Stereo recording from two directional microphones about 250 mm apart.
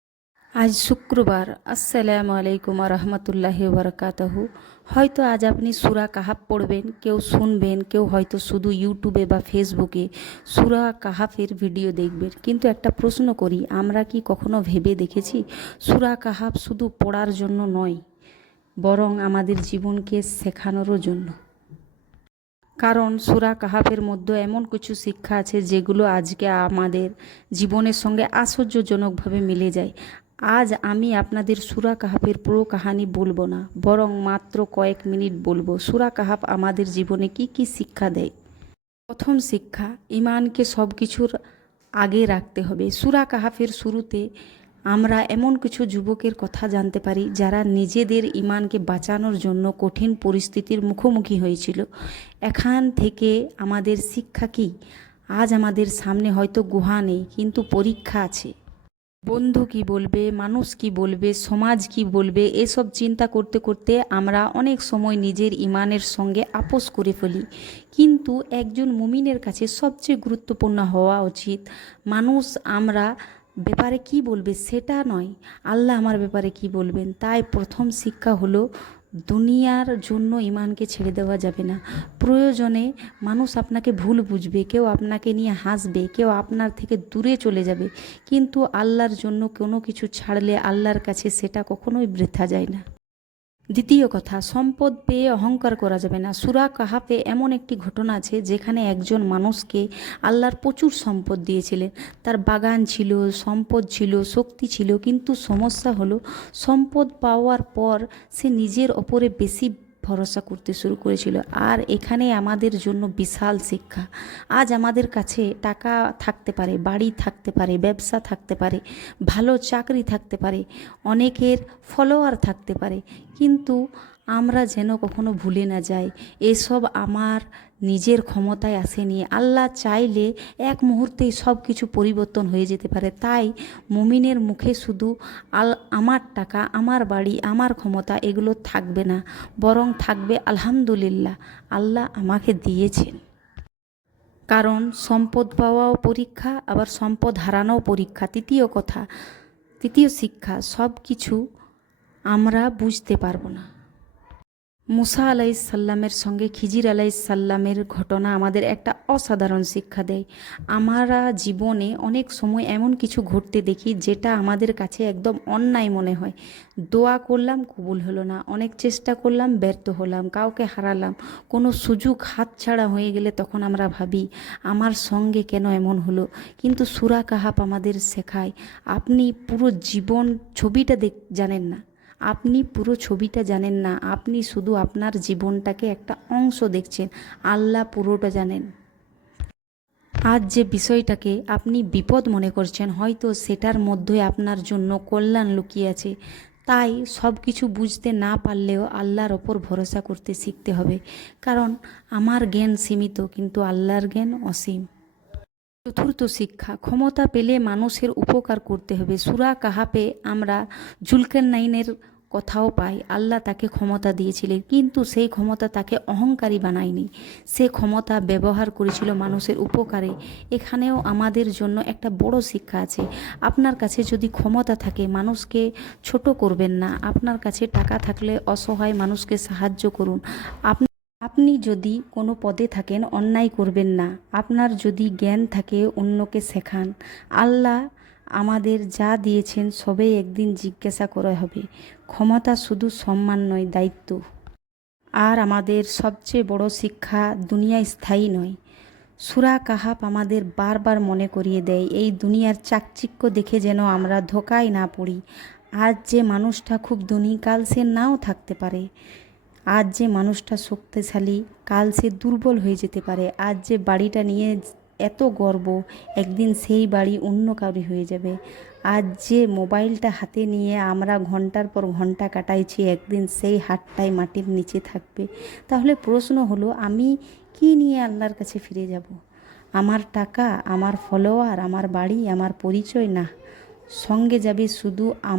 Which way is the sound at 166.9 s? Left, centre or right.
Right.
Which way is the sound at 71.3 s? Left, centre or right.
Right.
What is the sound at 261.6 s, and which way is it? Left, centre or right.
A woman's voice, right.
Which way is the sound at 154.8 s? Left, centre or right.
Right.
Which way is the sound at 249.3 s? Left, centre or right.
Right.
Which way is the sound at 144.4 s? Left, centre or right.
Right.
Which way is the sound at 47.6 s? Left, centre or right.
Right.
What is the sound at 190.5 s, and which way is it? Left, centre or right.
Speech, right.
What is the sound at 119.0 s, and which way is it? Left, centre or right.
A woman's voice, right.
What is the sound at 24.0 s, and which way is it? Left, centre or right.
Speech, right.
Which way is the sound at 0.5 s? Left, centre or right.
Right.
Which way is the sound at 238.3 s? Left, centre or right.
Right.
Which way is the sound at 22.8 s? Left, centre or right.
Right.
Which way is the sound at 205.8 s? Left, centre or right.
Right.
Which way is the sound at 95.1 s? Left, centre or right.
Right.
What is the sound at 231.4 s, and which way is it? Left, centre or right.
A woman's voice, right.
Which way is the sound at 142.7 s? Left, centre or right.
Right.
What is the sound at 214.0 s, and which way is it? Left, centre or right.
A woman's voice, right.